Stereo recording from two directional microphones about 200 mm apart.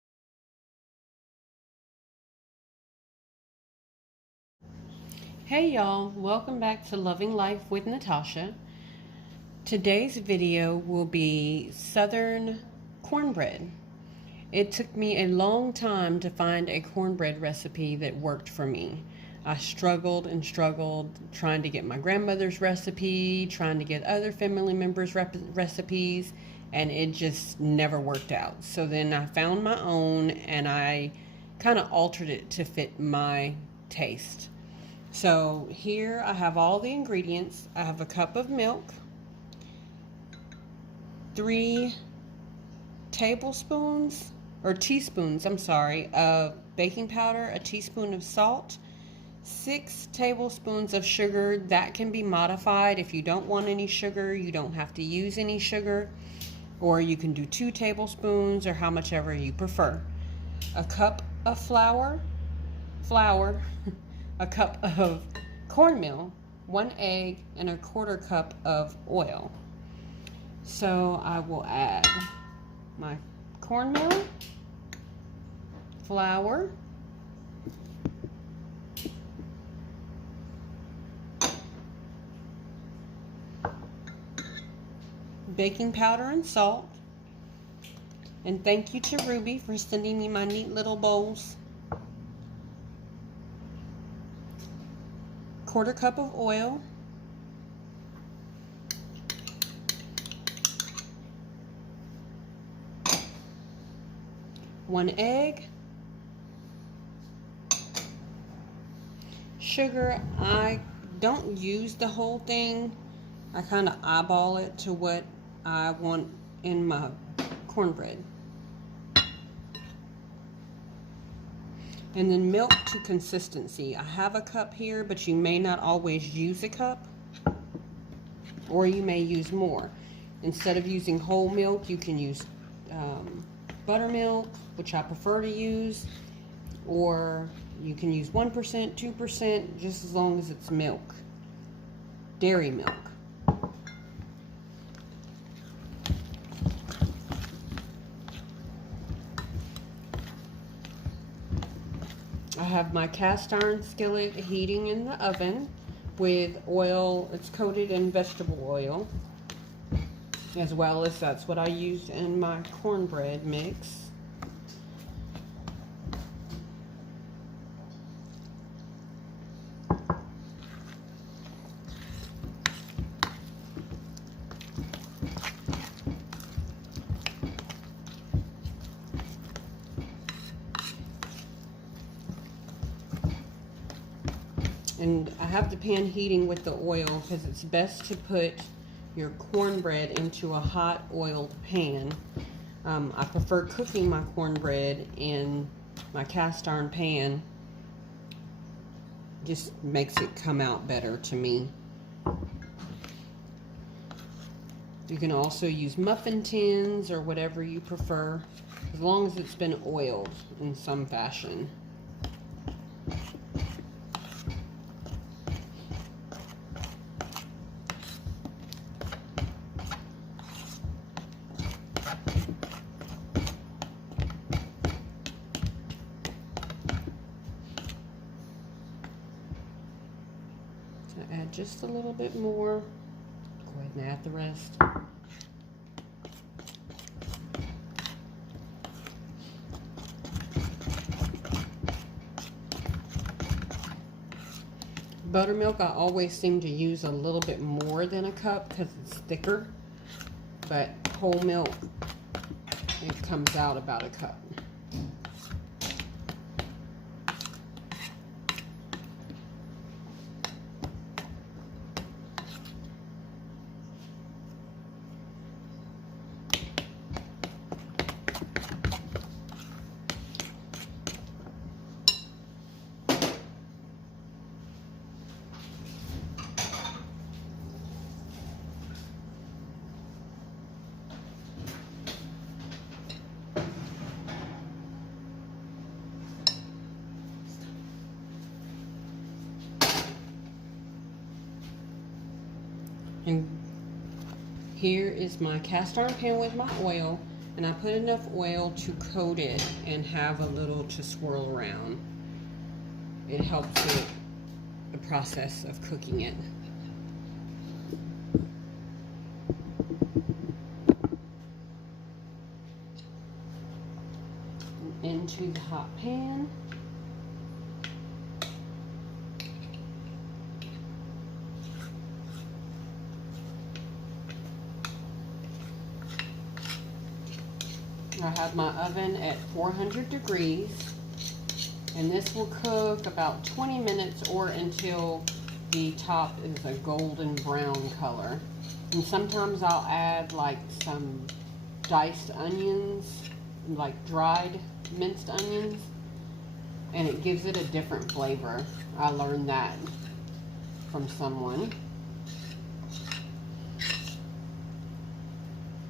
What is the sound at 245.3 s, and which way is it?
Speech, 40° right (ahead or behind).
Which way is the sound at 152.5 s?
35° right (ahead or behind).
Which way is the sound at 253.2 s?
40° right (ahead or behind).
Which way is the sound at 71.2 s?
40° right (ahead or behind).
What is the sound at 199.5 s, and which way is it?
Speech, 50° right (ahead or behind).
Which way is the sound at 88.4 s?
50° right (ahead or behind).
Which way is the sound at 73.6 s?
40° right (ahead or behind).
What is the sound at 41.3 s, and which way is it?
Speech, 55° right (ahead or behind).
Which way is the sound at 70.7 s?
45° right (ahead or behind).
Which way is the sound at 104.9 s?
50° right (ahead or behind).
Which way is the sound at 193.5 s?
35° right (ahead or behind).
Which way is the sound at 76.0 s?
50° right (ahead or behind).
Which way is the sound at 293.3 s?
50° right (ahead or behind).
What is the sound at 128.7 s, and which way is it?
Speech, 40° right (ahead or behind).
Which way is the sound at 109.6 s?
45° right (ahead or behind).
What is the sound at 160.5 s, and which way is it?
A woman's voice, 35° right (ahead or behind).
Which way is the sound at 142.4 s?
50° right (ahead or behind).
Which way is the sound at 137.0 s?
45° right (ahead or behind).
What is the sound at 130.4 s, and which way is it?
Speech, 45° right (ahead or behind).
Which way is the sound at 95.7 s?
50° right (ahead or behind).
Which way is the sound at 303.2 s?
45° right (ahead or behind).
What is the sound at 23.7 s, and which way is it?
Speech, 45° right (ahead or behind).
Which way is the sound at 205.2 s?
45° right (ahead or behind).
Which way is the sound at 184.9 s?
40° right (ahead or behind).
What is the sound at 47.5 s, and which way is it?
A woman's voice, 55° right (ahead or behind).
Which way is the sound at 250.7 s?
40° right (ahead or behind).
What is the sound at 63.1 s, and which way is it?
A woman's voice, 50° right (ahead or behind).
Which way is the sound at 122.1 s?
50° right (ahead or behind).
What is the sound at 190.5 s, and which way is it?
Speech, 40° right (ahead or behind).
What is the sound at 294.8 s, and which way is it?
A woman's voice, 50° right (ahead or behind).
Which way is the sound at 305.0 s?
50° right (ahead or behind).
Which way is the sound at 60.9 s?
50° right (ahead or behind).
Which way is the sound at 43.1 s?
50° right (ahead or behind).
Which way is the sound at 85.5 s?
50° right (ahead or behind).